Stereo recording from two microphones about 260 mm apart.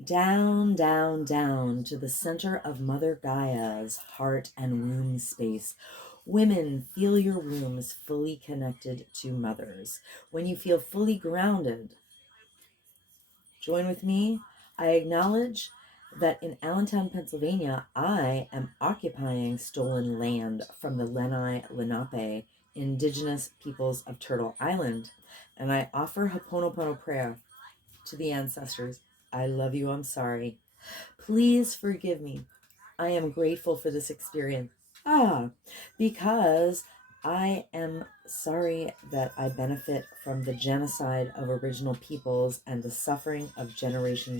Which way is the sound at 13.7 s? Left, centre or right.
Left.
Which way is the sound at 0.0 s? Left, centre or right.
Left.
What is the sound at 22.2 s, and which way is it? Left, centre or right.
Speech, left.